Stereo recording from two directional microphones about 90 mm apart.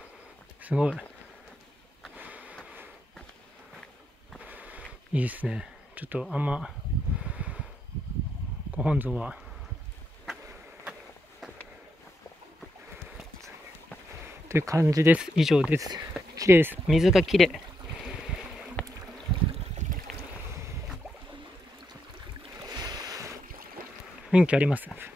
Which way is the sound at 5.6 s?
15° right (ahead or behind).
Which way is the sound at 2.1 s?
15° right (ahead or behind).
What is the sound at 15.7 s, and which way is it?
Speech, 45° right (ahead or behind).